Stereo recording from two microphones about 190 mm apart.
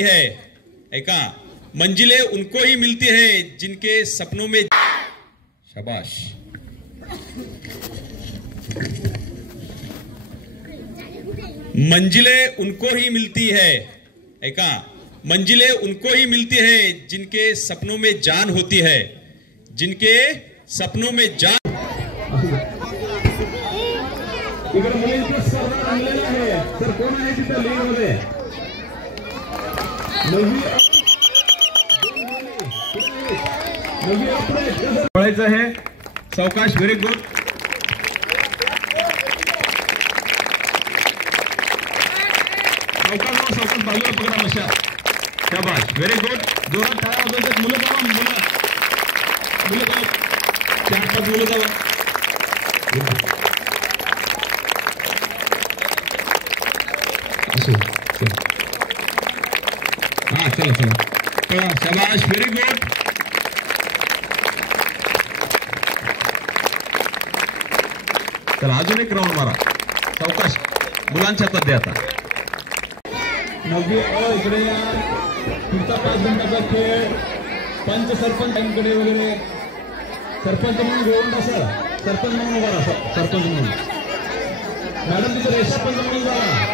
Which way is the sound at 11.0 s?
55° right (ahead or behind).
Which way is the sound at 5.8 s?
50° left (ahead or behind).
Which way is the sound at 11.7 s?
50° left (ahead or behind).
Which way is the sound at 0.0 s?
45° left (ahead or behind).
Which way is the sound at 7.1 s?
50° left (ahead or behind).